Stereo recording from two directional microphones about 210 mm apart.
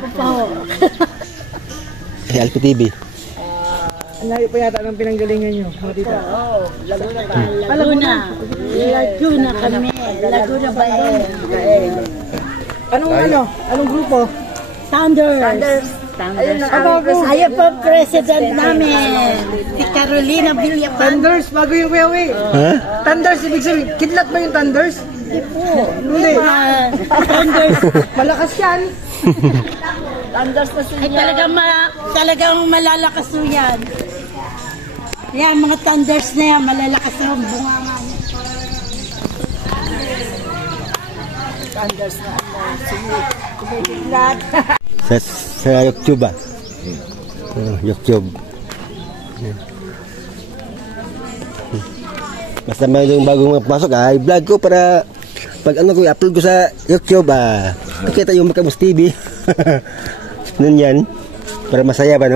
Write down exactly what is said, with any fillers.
Si Alpi T V. Layo pa yata ng pinanggalingan nyo, mga tita. Oo, Laguna pa. Laguna. Laguna kami. Laguna ba eh? Anong ano? Anong grupo? Thunders. Thunders. Thunders. Ayaw po president namin. Si Carolina Villapan. Thunders, bago yung kuya Uwe. Thunders, ibig sabihin, kidlat ba yung Thunders? Hindi po. Hindi. Thunders. Malakas yan. Thunders na siya. Ay talagang, ma talagang malalakas po yan. Yan, mga Thunders na yan, malalakas na ang bunganga niya. Thunders na ano, sige, kumikiglat. Sa, sa YouTube ba? Uh, YouTube. Basta may yung bagong pasok, ah, i-vlog ko para pag ano ko, i-upload ko sa YouTube, ah, nakita yung Makamus T V. Nun yan, para masaya ba, no?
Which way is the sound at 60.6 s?
35° right (ahead or behind).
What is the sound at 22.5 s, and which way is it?
Speech, 10° right (ahead or behind).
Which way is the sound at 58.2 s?
45° right (ahead or behind).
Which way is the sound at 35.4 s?
30° right (ahead or behind).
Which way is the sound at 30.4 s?
40° right (ahead or behind).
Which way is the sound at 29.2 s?
10° right (ahead or behind).